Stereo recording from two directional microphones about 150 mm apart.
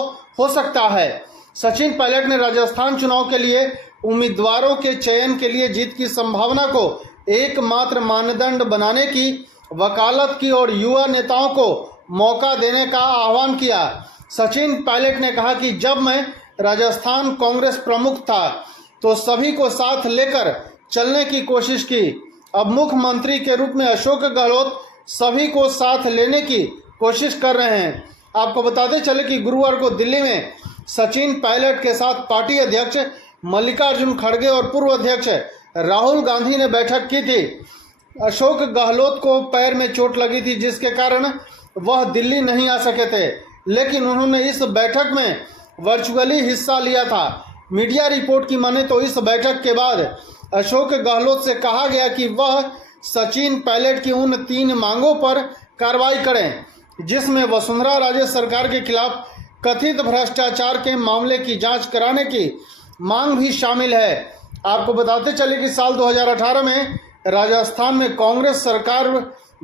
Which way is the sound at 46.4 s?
35° right (ahead or behind).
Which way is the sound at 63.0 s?
30° right (ahead or behind).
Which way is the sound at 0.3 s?
30° right (ahead or behind).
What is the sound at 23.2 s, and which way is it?
A man's voice, 40° right (ahead or behind).